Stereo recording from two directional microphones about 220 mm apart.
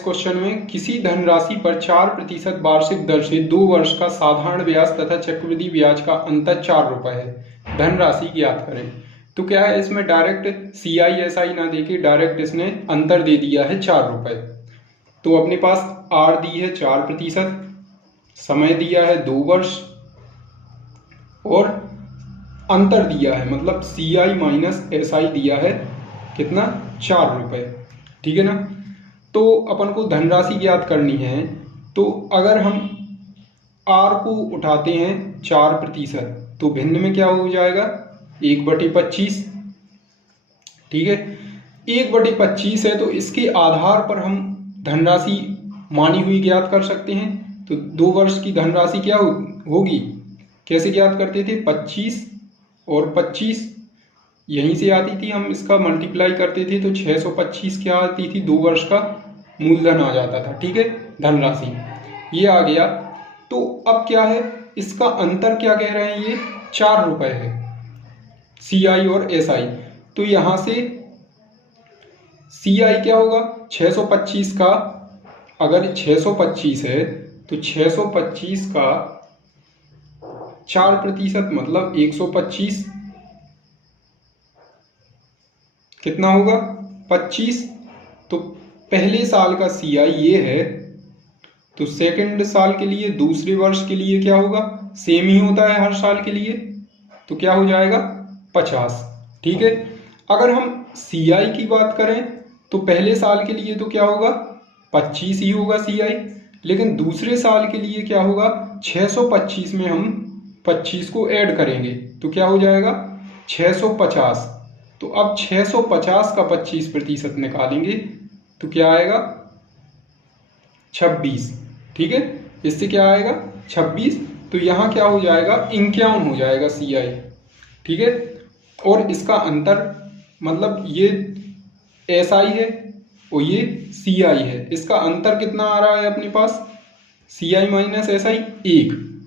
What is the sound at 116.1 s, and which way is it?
A man's voice, 30° right (ahead or behind).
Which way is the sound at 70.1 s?
30° right (ahead or behind).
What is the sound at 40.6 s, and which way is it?
Clicking, 25° right (ahead or behind).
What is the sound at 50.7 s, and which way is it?
Speech, 30° right (ahead or behind).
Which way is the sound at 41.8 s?
30° right (ahead or behind).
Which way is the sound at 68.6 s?
25° right (ahead or behind).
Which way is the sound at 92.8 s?
30° right (ahead or behind).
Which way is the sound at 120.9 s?
30° right (ahead or behind).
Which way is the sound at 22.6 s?
30° right (ahead or behind).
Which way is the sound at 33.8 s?
30° right (ahead or behind).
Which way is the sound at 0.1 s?
30° right (ahead or behind).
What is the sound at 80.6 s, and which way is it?
Speech, 30° right (ahead or behind).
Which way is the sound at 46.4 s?
30° right (ahead or behind).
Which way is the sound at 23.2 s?
30° right (ahead or behind).